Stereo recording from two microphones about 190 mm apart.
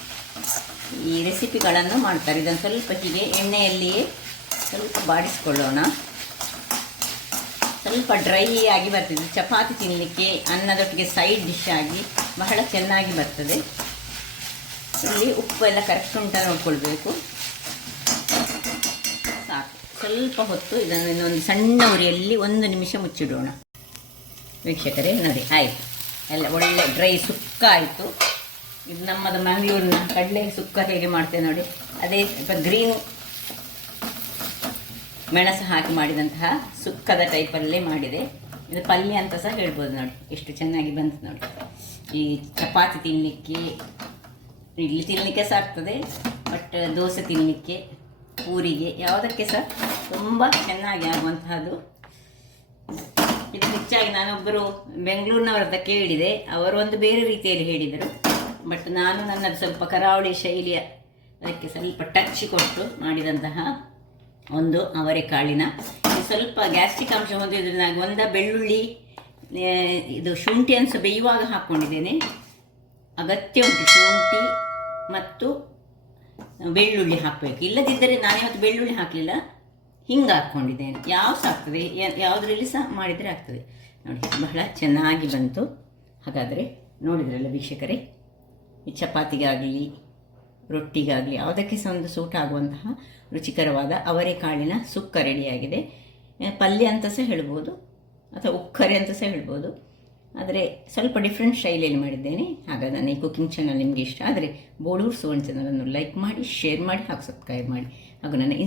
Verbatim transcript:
ಈ ರೆಸಿಪಿಗಳನ್ನು ಮಾಡ್ತಾರೆ. ಇದನ್ನು ಸ್ವಲ್ಪ ಹೀಗೆ ಎಣ್ಣೆಯಲ್ಲಿಯೇ ಸ್ವಲ್ಪ ಬಾಡಿಸ್ಕೊಳ್ಳೋಣ. ಸ್ವಲ್ಪ ಡ್ರೈ ಆಗಿ ಬರ್ತದೆ. ಚಪಾತಿ ತಿನ್ನಲಿಕ್ಕೆ ಅನ್ನದೊಟ್ಟಿಗೆ ಸೈಡ್ ಡಿಶ್ ಆಗಿ ಬಹಳ ಚೆನ್ನಾಗಿ ಬರ್ತದೆ. ಇಲ್ಲಿ ಉಪ್ಪು ಎಲ್ಲ ಕರೆಕ್ಟ್ ಉಂಟ ನೋಡ್ಕೊಳ್ಬೇಕು. ಸಾಕು. ಸ್ವಲ್ಪ ಹೊತ್ತು ಇದನ್ನು ಇನ್ನೊಂದು ಸಣ್ಣ ಉರಿಯಲ್ಲಿ ಒಂದು ನಿಮಿಷ ಮುಚ್ಚಿಡೋಣ. ವೀಕ್ಷಕರೇ ನೋಡಿ, ಆಯಿತು. ಎಲ್ಲ ಒಳ್ಳೆ ಡ್ರೈ ಸುಕ್ಕ ಆಯಿತು. ಇದು ನಮ್ಮದು ಮಂಗಳೂರಿನ ಕಡಲೆ ಸುಕ್ಕ ಹೇಗೆ ಮಾಡ್ತೇವೆ ನೋಡಿ, ಅದೇ ಸ್ವಲ್ಪ ಗ್ರೀನ್ ಮೆಣಸು ಹಾಕಿ ಮಾಡಿದಂತಹ ಸುಕ್ಕದ ಟೈಪಲ್ಲೇ ಮಾಡಿದೆ. ಇದು ಪಲ್ಯ ಅಂತ ಸಹ ಹೇಳ್ಬೋದು ನೋಡಿ. ಎಷ್ಟು ಚೆನ್ನಾಗಿ ಬಂತು ನೋಡಿ. ಈ ಚಪಾತಿ ತಿನ್ನಲಿಕ್ಕೆ, ಇಡ್ಲಿ ತಿನ್ನಲಿಕ್ಕೆ ಸಹ ಆಗ್ತದೆ, ಬಟ್ ದೋಸೆ ತಿನ್ನಲಿಕ್ಕೆ, ಪೂರಿಗೆ, ಯಾವುದಕ್ಕೆ ಸಹ ತುಂಬ ಚೆನ್ನಾಗಿ ಆಗುವಂತಹದ್ದು. ಇದು ಹೆಚ್ಚಾಗಿ ನಾನೊಬ್ಬರು ಬೆಂಗಳೂರಿನವರದ್ದು ಕೇಳಿದೆ. ಅವರು ಒಂದು ಬೇರೆ ರೀತಿಯಲ್ಲಿ ಹೇಳಿದರು, ಬಟ್ ನಾನು ನನ್ನದು ಸ್ವಲ್ಪ ಕರಾವಳಿ ಶೈಲಿಯ ಅದಕ್ಕೆ ಸ್ವಲ್ಪ ಟಚ್ ಕೊಟ್ಟು ಮಾಡಿದಂತಹ ಒಂದು ಅವರೆಕಾಳಿನ. ಸ್ವಲ್ಪ ಗ್ಯಾಸ್ಟ್ರಿಕ್ ಅಂಶ ಹೊಂದಿದ್ರೆ ನಾನು ಒಂದ ಬೆಳ್ಳುಳ್ಳಿ, ಇದು ಶುಂಠಿ ಅನ್ಸ ಬೇಯುವಾಗ ಹಾಕ್ಕೊಂಡಿದ್ದೇನೆ. ಅಗತ್ಯ ಉಂಟು ಶುಂಠಿ ಮತ್ತು ಬೆಳ್ಳುಳ್ಳಿ ಹಾಕಬೇಕು. ಇಲ್ಲದಿದ್ದರೆ ನಾನಿವತ್ತು ಬೆಳ್ಳುಳ್ಳಿ ಹಾಕಲಿಲ್ಲ, ಹಿಂಗೆ ಹಾಕ್ಕೊಂಡಿದ್ದೇನೆ. ಯಾವ ಸಹ ಆಗ್ತದೆ, ಯಾವುದರಲ್ಲಿ ಸಹ ಮಾಡಿದರೆ ಆಗ್ತದೆ ನೋಡಿ. ಬಹಳ ಚೆನ್ನಾಗಿ ಬಂತು. ಹಾಗಾದರೆ ನೋಡಿದ್ರಲ್ಲ ವೀಕ್ಷಕರೇ, ಈ ಚಪಾತಿಗಾಗಲಿ ರೊಟ್ಟಿಗಾಗಲಿ ಯಾವುದಕ್ಕೆ ಸಹ ಒಂದು ಸೂಟ್ ಆಗುವಂತಹ ರುಚಿಕರವಾದ ಅವರೆಕಾಳಿನ ಸುಕ್ಕ ರೆಡಿಯಾಗಿದೆ. ಪಲ್ಯ ಅಂತ ಸಹ ಹೇಳ್ಬೋದು, ಅಥವಾ ಉಕ್ಕರೆ ಅಂತ ಸಹ ಹೇಳ್ಬೋದು. ಆದರೆ ಸ್ವಲ್ಪ ಡಿಫ್ರೆಂಟ್ ಶೈಲಿಯಲ್ಲಿ ಮಾಡಿದ್ದೇನೆ. ಹಾಗಾಗಿ ನನ್ನ ಈ ಕುಕಿಂಗ್ ಚಾನಲ್ ನಿಮಗೆ ಇಷ್ಟ ಆದರೆ ಬೋಳೂರು ಸುವರ್ಣ ಚಾನಲನ್ನು ಲೈಕ್ ಮಾಡಿ, ಶೇರ್ ಮಾಡಿ ಹಾಗೂ ಸಬ್ಸ್ಕ್ರೈಬ್ ಮಾಡಿ. ಹಾಗೂ ನನ್ನ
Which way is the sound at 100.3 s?
75° left (ahead or behind).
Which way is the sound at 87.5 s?
70° left (ahead or behind).